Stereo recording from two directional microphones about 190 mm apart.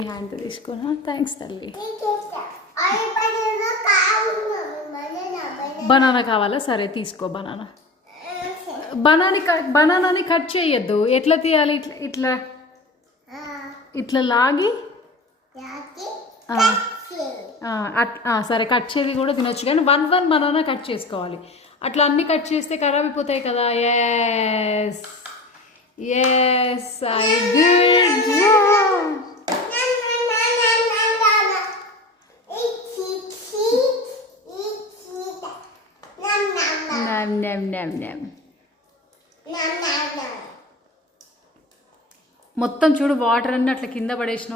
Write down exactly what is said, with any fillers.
Hand తీసుకున్నా. Thanks తల్లి. Banana కావాలా? సరే తీసుకో బనానా. బనాని బనానాని కట్ చేయొద్దు. ఎట్లా తీయాలి? ఇట్లా ఇట్లా ఇట్లా లాగి సరే కట్ చేసి కూడా తినొచ్చు, కానీ వన్ వన్ బనానా కట్ చేసుకోవాలి. అట్లా అన్నీ కట్ చేస్తే ఖరాబ్ అయిపోతాయి కదా. Yes yes I did. నమ్ నమ్ నమ్ నమ్. మొత్తం చూడు వాటర్ అన్నీ అట్లా కింద పడేసినావు.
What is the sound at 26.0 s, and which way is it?
A woman's voice, 40° left (ahead or behind).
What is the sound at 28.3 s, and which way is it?
Babbling, 15° left (ahead or behind).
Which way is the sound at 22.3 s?
35° left (ahead or behind).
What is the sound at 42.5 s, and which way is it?
Speech, centre (ahead or behind).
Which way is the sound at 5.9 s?
25° left (ahead or behind).